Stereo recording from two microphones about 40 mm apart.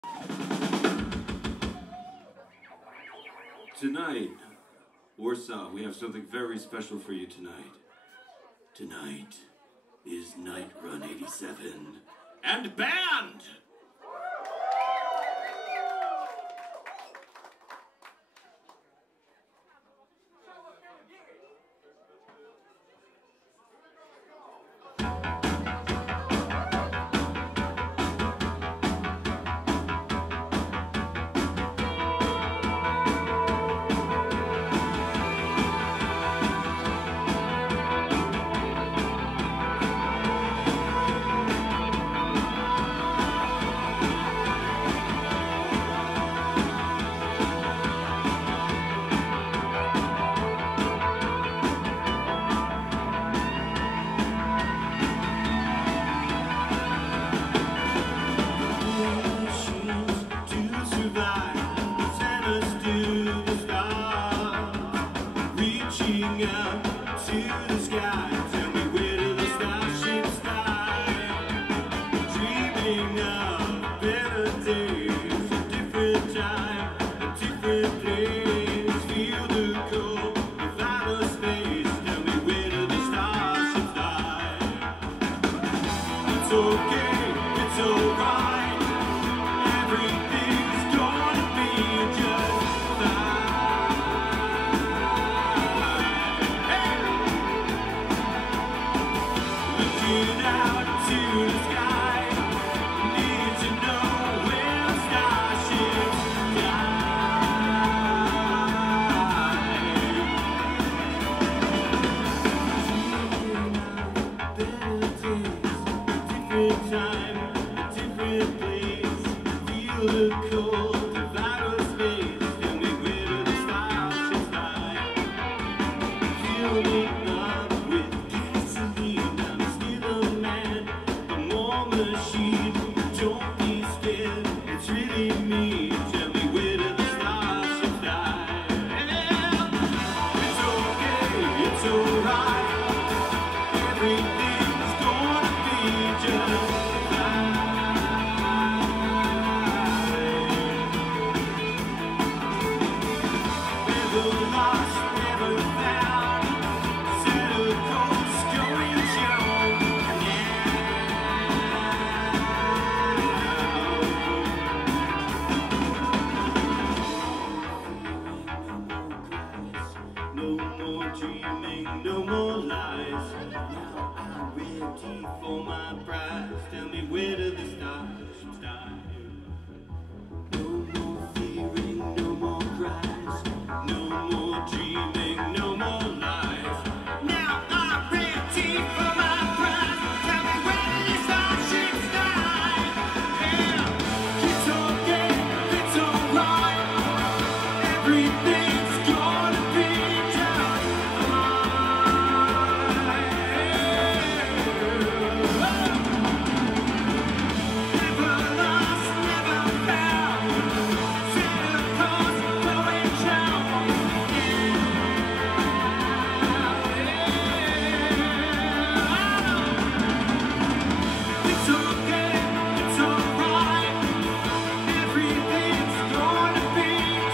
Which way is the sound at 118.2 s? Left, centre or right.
Centre.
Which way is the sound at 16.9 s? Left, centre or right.
Centre.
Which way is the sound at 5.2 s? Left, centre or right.
Centre.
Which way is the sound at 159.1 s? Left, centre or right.
Centre.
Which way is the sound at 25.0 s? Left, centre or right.
Centre.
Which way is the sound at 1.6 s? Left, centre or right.
Centre.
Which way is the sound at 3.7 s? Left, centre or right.
Centre.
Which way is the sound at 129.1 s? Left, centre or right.
Centre.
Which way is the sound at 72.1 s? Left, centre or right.
Centre.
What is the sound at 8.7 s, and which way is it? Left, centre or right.
A man's voice, centre.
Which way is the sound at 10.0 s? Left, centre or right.
Right.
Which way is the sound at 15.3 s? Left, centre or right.
Centre.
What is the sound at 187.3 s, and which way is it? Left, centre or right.
Music, centre.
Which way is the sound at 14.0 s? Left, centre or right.
Right.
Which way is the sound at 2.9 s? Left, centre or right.
Centre.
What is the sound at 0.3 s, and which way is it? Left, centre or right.
Drum, centre.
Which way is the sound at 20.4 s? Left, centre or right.
Right.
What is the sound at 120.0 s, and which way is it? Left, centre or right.
Music, centre.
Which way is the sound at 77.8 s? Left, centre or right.
Centre.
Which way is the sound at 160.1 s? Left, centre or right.
Centre.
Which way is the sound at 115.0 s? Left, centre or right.
Centre.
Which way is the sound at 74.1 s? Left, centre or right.
Centre.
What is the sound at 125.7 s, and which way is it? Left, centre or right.
Music, centre.